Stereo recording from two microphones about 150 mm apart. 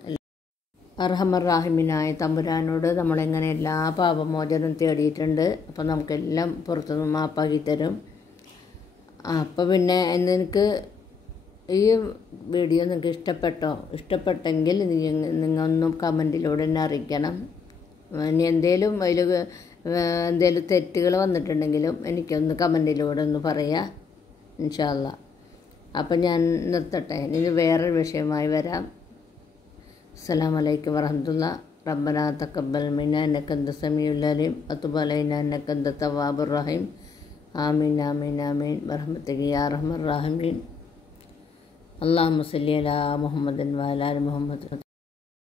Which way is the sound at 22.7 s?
25° left (ahead or behind).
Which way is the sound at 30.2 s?
25° left (ahead or behind).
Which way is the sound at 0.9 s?
30° left (ahead or behind).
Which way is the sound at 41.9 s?
40° left (ahead or behind).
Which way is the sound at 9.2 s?
25° left (ahead or behind).